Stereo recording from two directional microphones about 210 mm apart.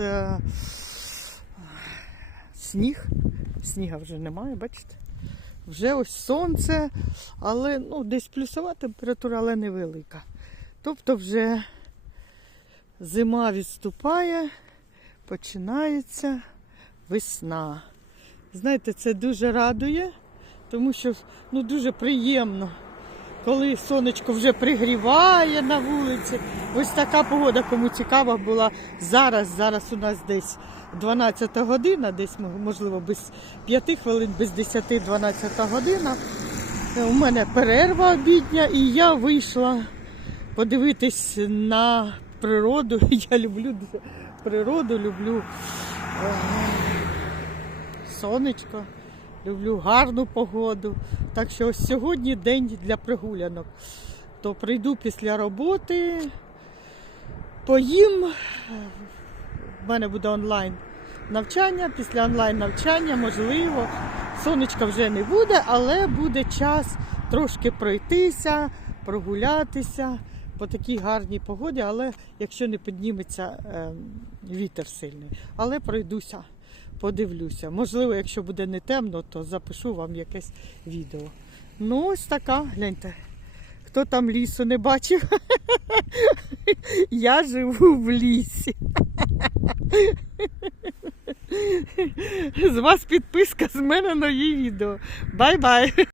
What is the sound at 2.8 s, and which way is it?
Speech, 15° right (ahead or behind).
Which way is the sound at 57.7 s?
25° right (ahead or behind).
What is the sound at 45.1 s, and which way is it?
Speech, 10° left (ahead or behind).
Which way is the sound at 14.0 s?
20° right (ahead or behind).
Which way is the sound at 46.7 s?
50° left (ahead or behind).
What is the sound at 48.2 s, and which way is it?
Speech, 20° right (ahead or behind).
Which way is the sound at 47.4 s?
45° left (ahead or behind).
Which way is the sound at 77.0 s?
25° right (ahead or behind).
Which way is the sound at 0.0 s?
20° right (ahead or behind).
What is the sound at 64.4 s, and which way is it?
Speech, 25° right (ahead or behind).